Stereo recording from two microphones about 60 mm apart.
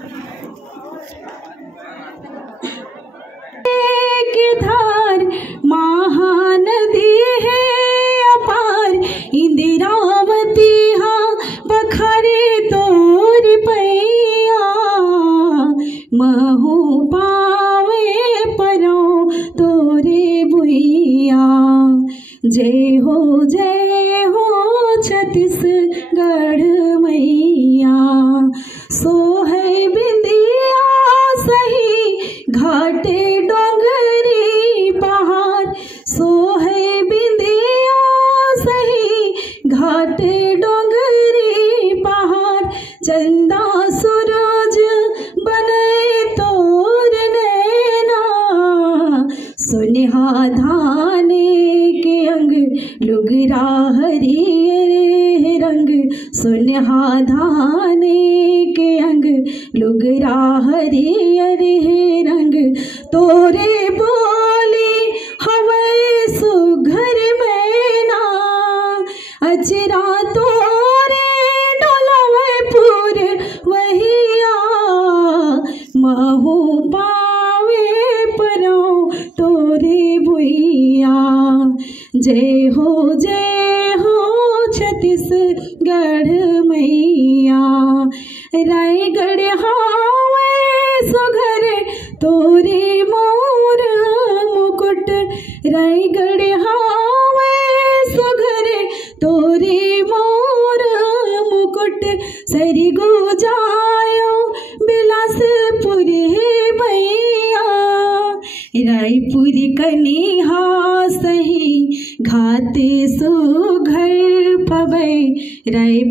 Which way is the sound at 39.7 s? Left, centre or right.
Left.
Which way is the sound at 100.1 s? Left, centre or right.
Left.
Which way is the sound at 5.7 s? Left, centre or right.
Centre.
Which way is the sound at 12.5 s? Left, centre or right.
Centre.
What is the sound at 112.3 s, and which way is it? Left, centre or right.
Music, left.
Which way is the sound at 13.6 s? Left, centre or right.
Left.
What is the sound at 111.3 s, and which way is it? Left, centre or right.
Music, left.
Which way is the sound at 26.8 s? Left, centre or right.
Left.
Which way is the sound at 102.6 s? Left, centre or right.
Left.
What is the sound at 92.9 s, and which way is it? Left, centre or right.
Humming, left.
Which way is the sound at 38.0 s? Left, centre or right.
Left.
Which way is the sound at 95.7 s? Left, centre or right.
Left.